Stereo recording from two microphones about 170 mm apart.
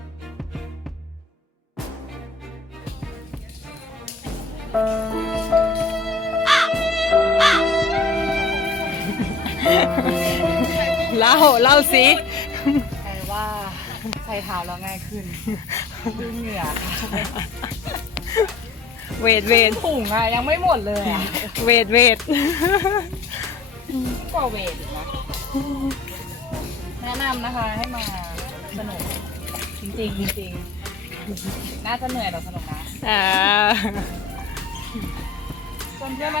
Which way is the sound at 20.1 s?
20° right (ahead or behind).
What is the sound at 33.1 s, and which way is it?
Speech, 15° left (ahead or behind).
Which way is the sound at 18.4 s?
20° left (ahead or behind).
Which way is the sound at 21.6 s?
15° left (ahead or behind).